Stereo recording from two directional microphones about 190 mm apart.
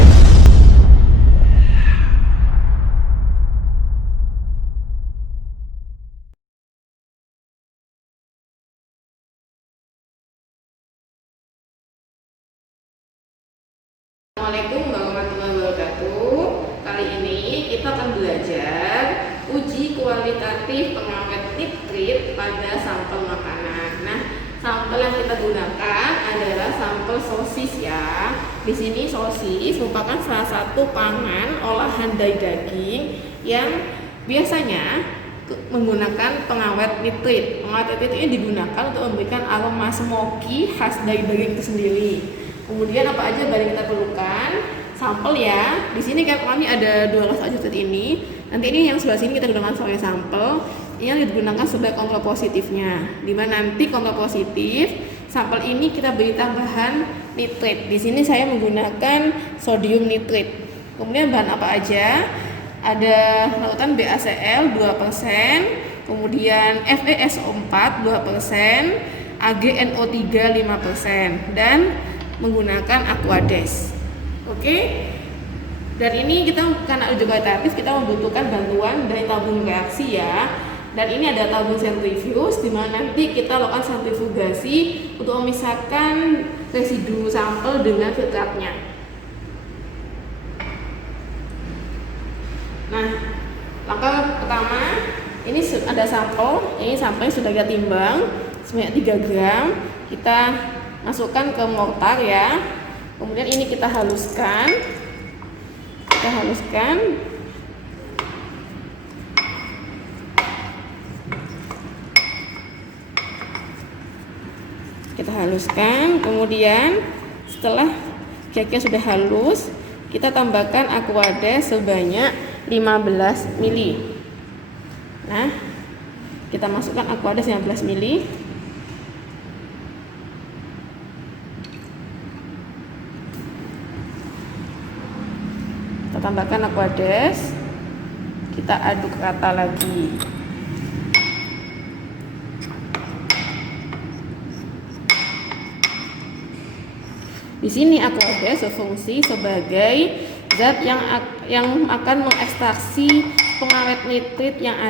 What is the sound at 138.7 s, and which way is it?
A woman's voice, 15° left (ahead or behind).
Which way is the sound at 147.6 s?
30° left (ahead or behind).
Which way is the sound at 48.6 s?
45° left (ahead or behind).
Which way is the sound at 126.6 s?
30° left (ahead or behind).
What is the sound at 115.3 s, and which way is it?
A woman's voice, 35° left (ahead or behind).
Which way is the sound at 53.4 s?
50° left (ahead or behind).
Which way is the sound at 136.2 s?
20° left (ahead or behind).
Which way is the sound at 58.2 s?
40° left (ahead or behind).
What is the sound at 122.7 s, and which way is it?
A woman's voice, 10° left (ahead or behind).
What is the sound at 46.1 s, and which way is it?
A woman's voice, 45° left (ahead or behind).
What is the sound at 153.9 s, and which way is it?
Speech, 30° left (ahead or behind).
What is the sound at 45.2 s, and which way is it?
A woman's voice, 35° left (ahead or behind).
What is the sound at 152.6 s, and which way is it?
Dishes, 30° left (ahead or behind).